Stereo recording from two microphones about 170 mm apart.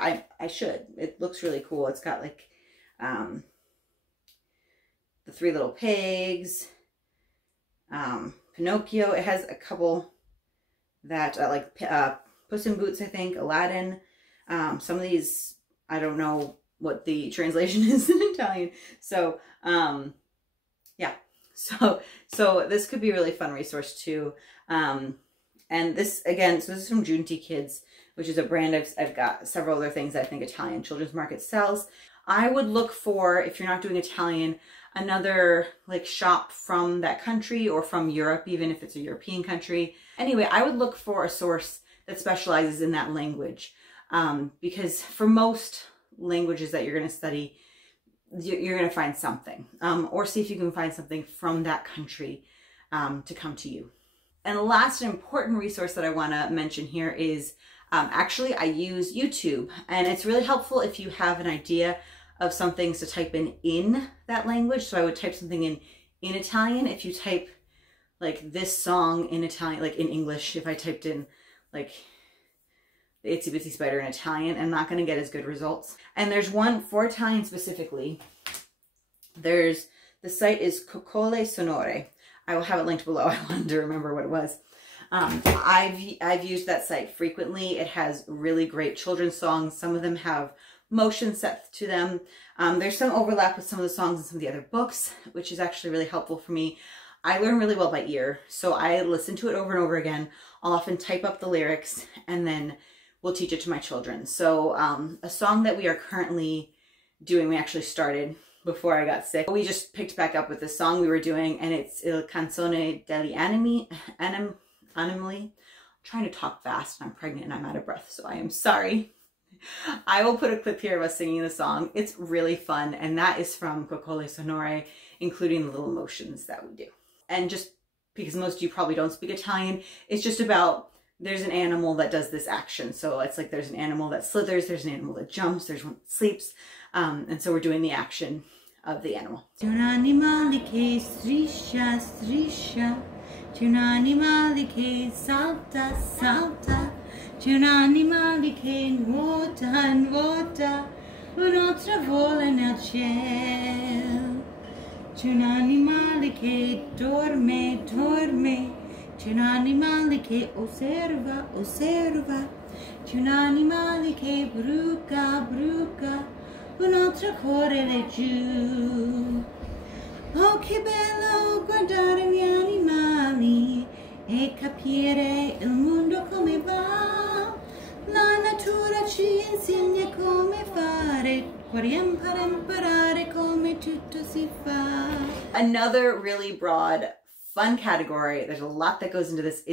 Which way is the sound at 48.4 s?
Centre (ahead or behind).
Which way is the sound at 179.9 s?
80° right.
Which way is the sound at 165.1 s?
70° right (ahead or behind).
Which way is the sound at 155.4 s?
80° right.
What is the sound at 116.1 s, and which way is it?
Speech, 5° right (ahead or behind).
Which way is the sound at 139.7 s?
75° right (ahead or behind).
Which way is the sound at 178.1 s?
65° right (ahead or behind).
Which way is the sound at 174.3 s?
65° right (ahead or behind).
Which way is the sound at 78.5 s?
30° right (ahead or behind).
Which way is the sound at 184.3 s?
65° right (ahead or behind).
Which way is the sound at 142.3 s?
75° right (ahead or behind).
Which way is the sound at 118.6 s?
5° right (ahead or behind).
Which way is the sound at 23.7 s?
Centre (ahead or behind).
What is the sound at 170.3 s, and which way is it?
Singing, 75° right (ahead or behind).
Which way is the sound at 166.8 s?
60° right (ahead or behind).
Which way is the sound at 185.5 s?
5° right (ahead or behind).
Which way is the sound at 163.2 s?
60° right (ahead or behind).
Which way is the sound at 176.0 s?
65° right (ahead or behind).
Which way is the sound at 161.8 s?
70° right (ahead or behind).